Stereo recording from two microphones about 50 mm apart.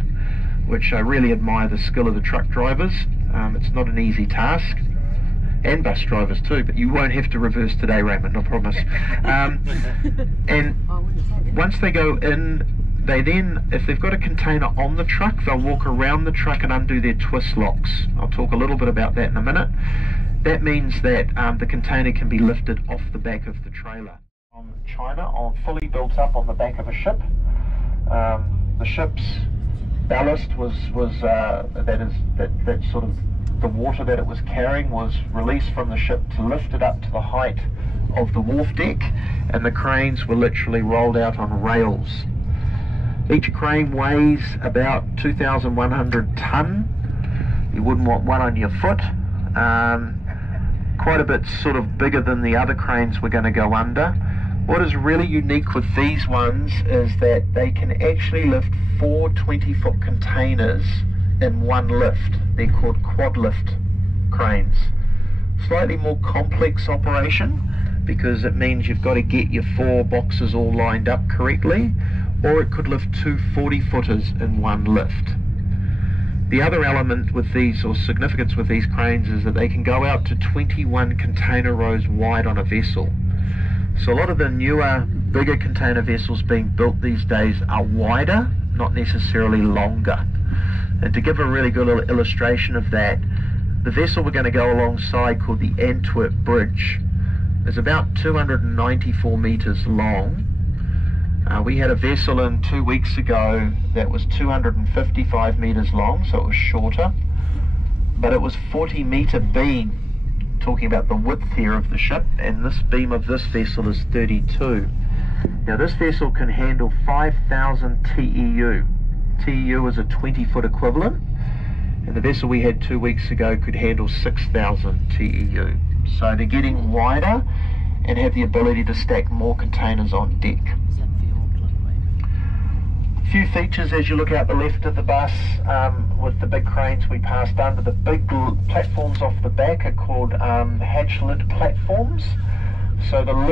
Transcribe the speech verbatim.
which I really admire the skill of the truck drivers. Um, it's not an easy task, and bus drivers too, but you won't have to reverse today, Raymond, I promise. Um, and once they go in, they then, if they've got a container on the truck, they'll walk around the truck and undo their twist locks. I'll talk a little bit about that in a minute. That means that um, the container can be lifted off the back of the trailer. On China, on fully built up on the back of a ship. Um, the ship's ballast was, was uh, that is, that, that sort of, the water that it was carrying was released from the ship to lift it up to the height of the wharf deck, and the cranes were literally rolled out on rails. Each crane weighs about two thousand one hundred tonne. You wouldn't want one on your foot. Um, quite a bit sort of bigger than the other cranes we're going to go under. What is really unique with these ones is that they can actually lift four twenty foot containers in one lift. They're called quad lift cranes. Slightly more complex operation because it means you've got to get your four boxes all lined up correctly, or it could lift two forty footers in one lift. The other element with these, or significance with these cranes, is that they can go out to twenty-one container rows wide on a vessel. So a lot of the newer, bigger container vessels being built these days are wider, not necessarily longer. And to give a really good illustration of that, the vessel we're going to go alongside, called the Antwerp Bridge, is about two hundred ninety-four metres long. Uh, we had a vessel in two weeks ago that was two hundred fifty-five metres long, so it was shorter, but it was forty metre beam, talking about the width here of the ship, and this beam of this vessel is thirty-two. Now this vessel can handle five thousand T E U. T E U is a twenty foot equivalent, and the vessel we had two weeks ago could handle six thousand T E U. So they're getting wider and have the ability to stack more containers on deck. Few features as you look out the left of the bus. Um, with the big cranes we passed under, the big platforms off the back are called um, hatch lid platforms. So the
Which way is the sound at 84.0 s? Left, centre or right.
Right.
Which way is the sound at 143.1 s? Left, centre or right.
Centre.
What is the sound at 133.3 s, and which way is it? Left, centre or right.
Speech, centre.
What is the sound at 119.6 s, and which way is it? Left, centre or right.
Speech, centre.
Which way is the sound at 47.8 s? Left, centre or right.
Right.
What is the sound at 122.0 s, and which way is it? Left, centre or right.
Speech, centre.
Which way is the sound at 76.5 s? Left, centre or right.
Centre.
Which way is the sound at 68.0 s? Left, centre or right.
Centre.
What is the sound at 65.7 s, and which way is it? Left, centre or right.
Speech, centre.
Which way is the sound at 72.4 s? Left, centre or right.
Centre.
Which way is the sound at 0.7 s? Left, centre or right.
Right.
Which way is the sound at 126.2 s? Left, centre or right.
Centre.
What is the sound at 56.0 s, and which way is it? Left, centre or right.
Speech, centre.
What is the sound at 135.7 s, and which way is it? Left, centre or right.
Speech, centre.